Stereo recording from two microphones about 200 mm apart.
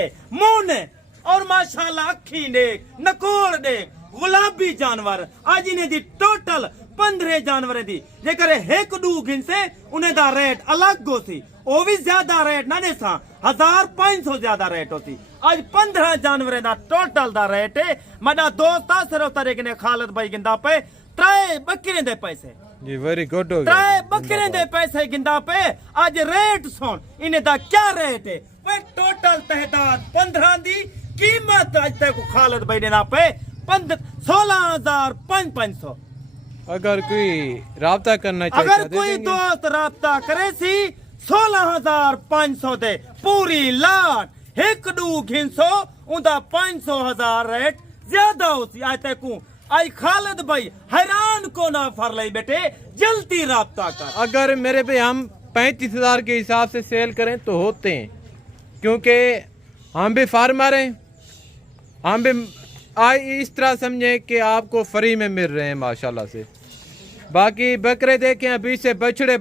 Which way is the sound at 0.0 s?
15° right (ahead or behind).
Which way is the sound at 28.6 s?
60° left (ahead or behind).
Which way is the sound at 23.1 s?
Centre (ahead or behind).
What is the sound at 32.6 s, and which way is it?
A man's voice, 10° left (ahead or behind).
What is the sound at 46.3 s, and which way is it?
Speech, centre (ahead or behind).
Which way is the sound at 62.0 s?
Centre (ahead or behind).